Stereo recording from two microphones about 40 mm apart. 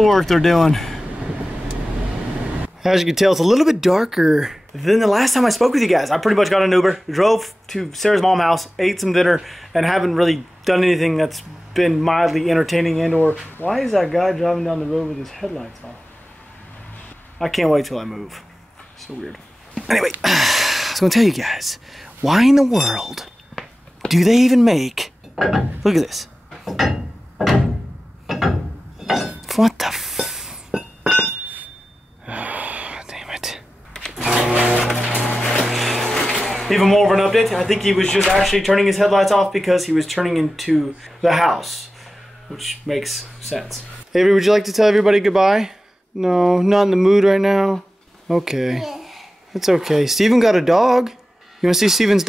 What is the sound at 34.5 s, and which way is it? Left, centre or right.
Music, right.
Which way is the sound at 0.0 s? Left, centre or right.
Centre.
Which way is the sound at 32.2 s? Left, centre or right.
Right.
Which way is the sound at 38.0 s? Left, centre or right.
Centre.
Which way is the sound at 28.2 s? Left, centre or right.
Centre.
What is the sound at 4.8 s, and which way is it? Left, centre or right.
Speech, centre.